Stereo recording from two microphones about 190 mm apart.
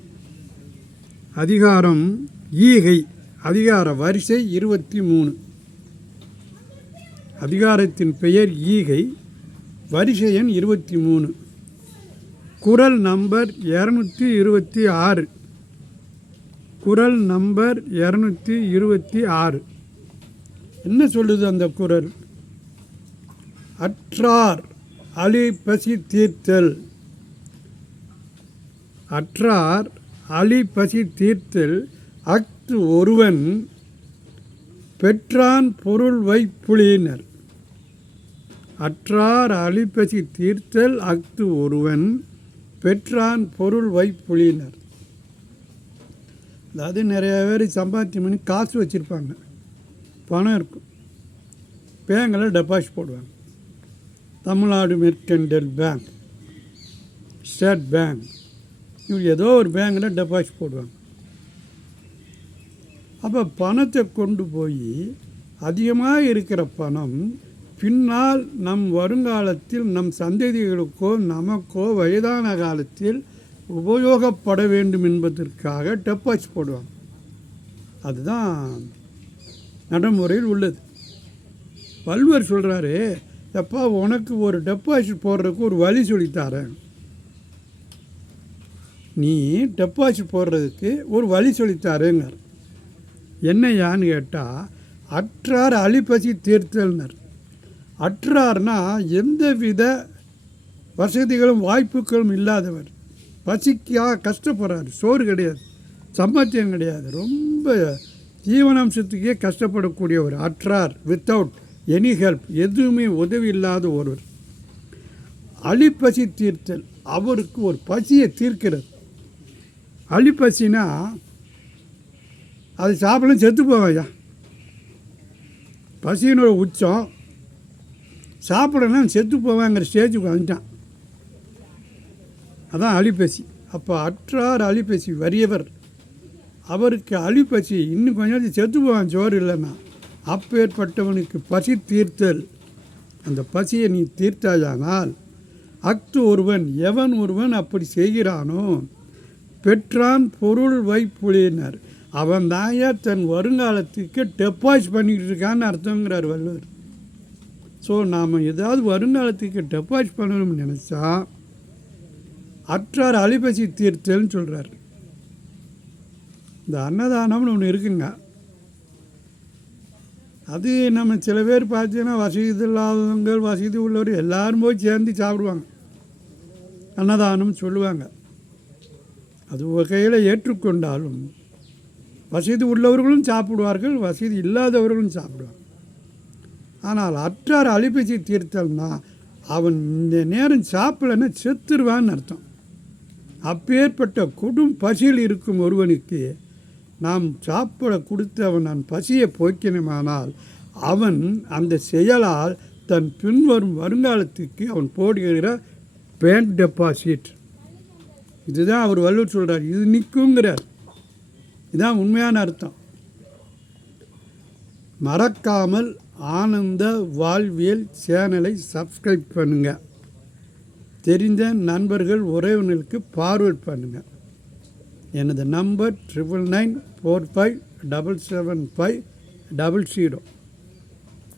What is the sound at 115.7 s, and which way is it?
Speech, 15° left (ahead or behind).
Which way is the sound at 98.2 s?
20° left (ahead or behind).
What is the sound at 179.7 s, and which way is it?
Speech, 15° left (ahead or behind).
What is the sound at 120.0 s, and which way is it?
Speech, 10° left (ahead or behind).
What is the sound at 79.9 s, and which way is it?
A man's voice, 15° left (ahead or behind).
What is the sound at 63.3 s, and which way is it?
Speech, 15° left (ahead or behind).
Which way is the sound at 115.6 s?
15° left (ahead or behind).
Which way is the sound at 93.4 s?
10° left (ahead or behind).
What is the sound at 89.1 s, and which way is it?
A man's voice, 10° left (ahead or behind).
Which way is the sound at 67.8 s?
15° left (ahead or behind).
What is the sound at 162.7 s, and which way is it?
Speech, 15° left (ahead or behind).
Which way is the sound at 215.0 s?
15° left (ahead or behind).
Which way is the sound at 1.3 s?
10° left (ahead or behind).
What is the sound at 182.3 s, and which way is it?
Speech, 15° left (ahead or behind).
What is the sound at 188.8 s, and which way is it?
Speech, 5° right (ahead or behind).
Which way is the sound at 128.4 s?
15° left (ahead or behind).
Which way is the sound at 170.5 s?
15° left (ahead or behind).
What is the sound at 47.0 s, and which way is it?
Speech, 15° left (ahead or behind).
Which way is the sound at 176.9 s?
10° left (ahead or behind).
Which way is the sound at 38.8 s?
10° left (ahead or behind).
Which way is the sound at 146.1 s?
15° left (ahead or behind).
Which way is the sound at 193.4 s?
15° left (ahead or behind).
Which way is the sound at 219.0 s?
5° left (ahead or behind).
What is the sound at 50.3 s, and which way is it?
Speech, 10° left (ahead or behind).